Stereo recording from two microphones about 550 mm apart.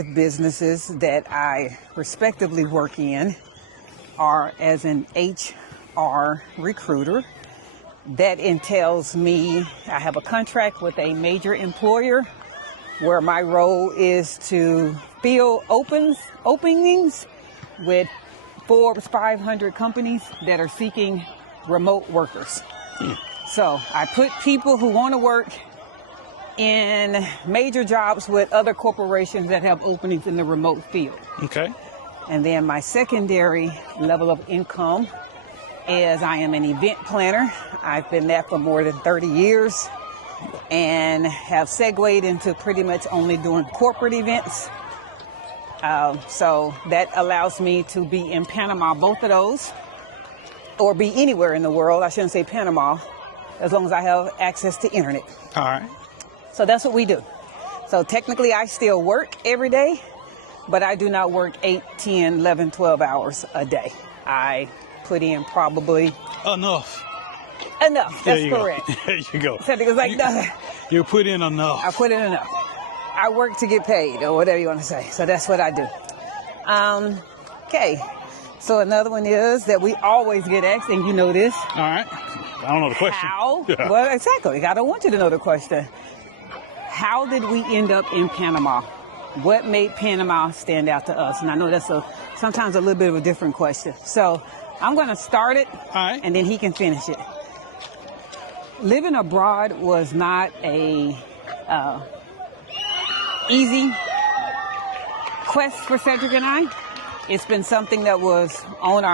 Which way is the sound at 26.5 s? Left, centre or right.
Right.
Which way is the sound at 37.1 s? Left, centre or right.
Right.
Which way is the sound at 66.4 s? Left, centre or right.
Left.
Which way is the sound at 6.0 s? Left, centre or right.
Right.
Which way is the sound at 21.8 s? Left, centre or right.
Right.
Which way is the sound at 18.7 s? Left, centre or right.
Right.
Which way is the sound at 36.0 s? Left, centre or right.
Right.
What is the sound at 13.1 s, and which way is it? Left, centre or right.
A man's voice, right.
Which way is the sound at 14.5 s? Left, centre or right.
Right.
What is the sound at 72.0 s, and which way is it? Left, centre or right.
Speech, right.